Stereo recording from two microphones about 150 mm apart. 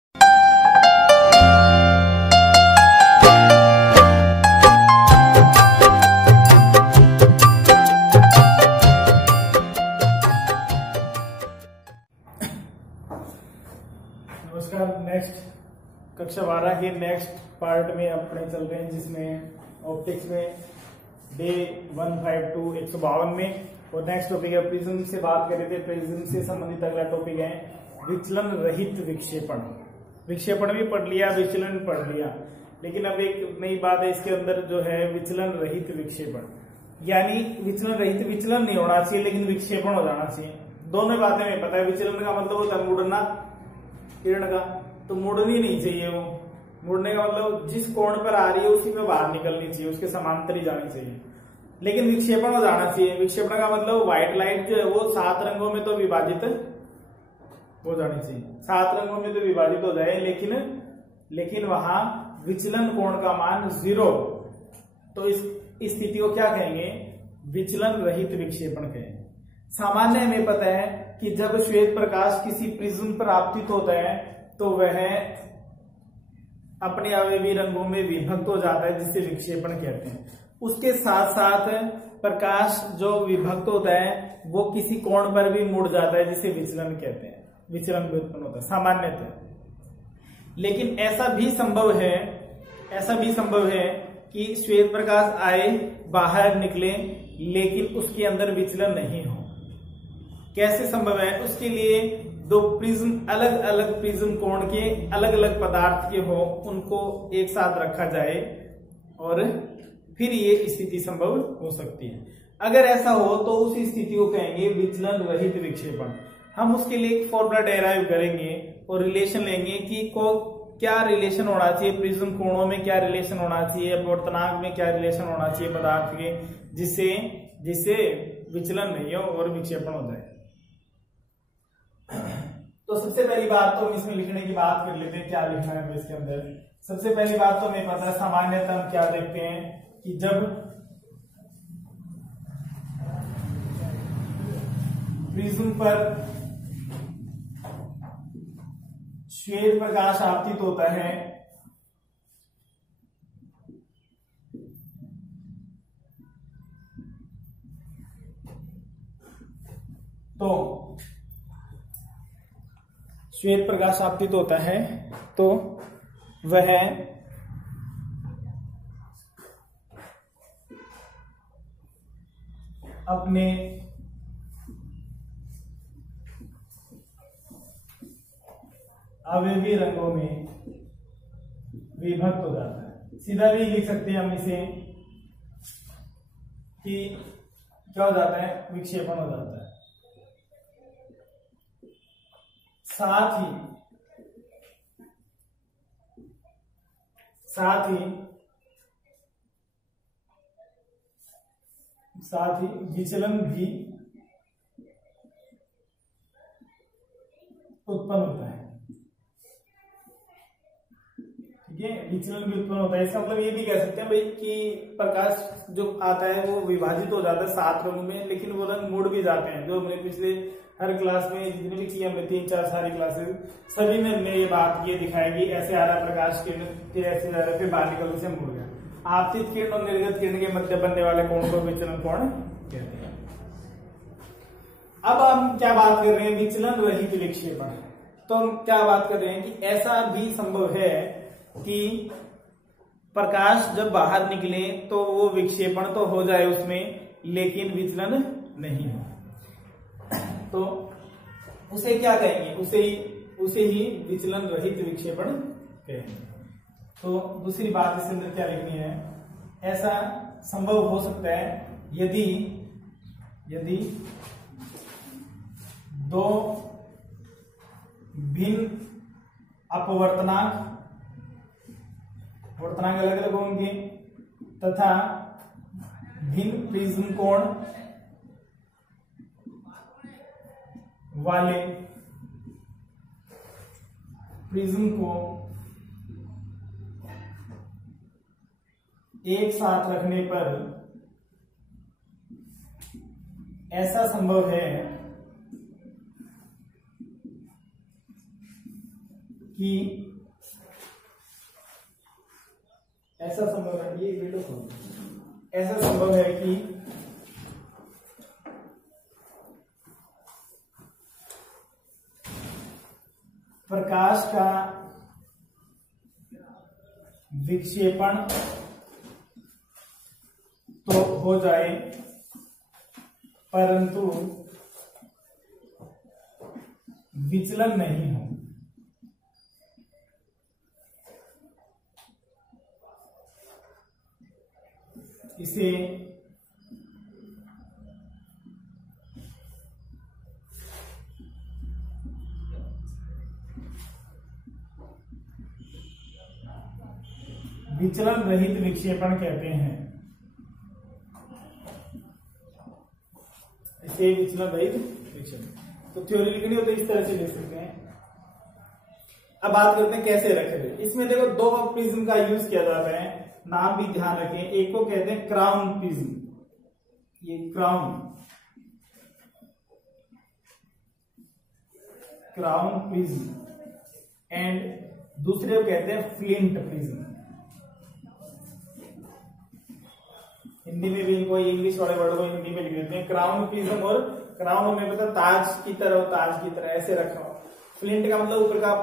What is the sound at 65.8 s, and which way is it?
A man's voice, 15° left (ahead or behind).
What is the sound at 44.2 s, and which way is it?
A man's voice, 15° left (ahead or behind).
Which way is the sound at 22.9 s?
10° left (ahead or behind).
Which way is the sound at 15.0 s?
10° right (ahead or behind).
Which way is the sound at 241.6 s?
10° right (ahead or behind).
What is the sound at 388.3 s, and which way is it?
Speech, 30° right (ahead or behind).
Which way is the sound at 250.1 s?
15° right (ahead or behind).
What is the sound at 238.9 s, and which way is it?
A woman's voice, 30° right (ahead or behind).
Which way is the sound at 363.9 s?
20° right (ahead or behind).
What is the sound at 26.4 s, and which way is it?
A man's voice, 15° left (ahead or behind).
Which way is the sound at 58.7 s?
20° left (ahead or behind).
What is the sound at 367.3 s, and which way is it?
A man's voice, 25° right (ahead or behind).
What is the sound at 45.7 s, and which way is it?
A man's voice, 10° left (ahead or behind).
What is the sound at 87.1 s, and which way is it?
A woman's voice, 15° left (ahead or behind).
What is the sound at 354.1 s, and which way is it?
Speech, 30° right (ahead or behind).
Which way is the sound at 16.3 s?
Centre (ahead or behind).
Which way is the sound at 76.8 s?
10° right (ahead or behind).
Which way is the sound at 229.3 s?
15° right (ahead or behind).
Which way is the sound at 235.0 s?
35° right (ahead or behind).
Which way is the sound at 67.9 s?
10° left (ahead or behind).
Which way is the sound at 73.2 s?
20° right (ahead or behind).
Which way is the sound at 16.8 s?
5° left (ahead or behind).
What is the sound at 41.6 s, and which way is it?
A man's voice, 15° left (ahead or behind).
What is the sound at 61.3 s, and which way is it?
A man's voice, 20° left (ahead or behind).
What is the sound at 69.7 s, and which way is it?
A woman's voice, 10° left (ahead or behind).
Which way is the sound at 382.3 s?
10° right (ahead or behind).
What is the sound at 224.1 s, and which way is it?
A man's voice, 35° right (ahead or behind).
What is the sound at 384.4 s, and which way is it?
A man's voice, 25° right (ahead or behind).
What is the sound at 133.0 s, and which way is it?
A woman's voice, 10° right (ahead or behind).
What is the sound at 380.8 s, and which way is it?
Mantra, 15° right (ahead or behind).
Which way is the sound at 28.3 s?
15° left (ahead or behind).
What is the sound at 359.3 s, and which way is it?
A man's voice, 30° right (ahead or behind).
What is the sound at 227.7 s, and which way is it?
A man's voice, 20° right (ahead or behind).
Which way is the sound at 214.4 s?
30° right (ahead or behind).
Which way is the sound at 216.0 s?
20° right (ahead or behind).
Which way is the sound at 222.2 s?
30° right (ahead or behind).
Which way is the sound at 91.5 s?
Centre (ahead or behind).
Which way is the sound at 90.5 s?
Centre (ahead or behind).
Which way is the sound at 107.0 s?
Centre (ahead or behind).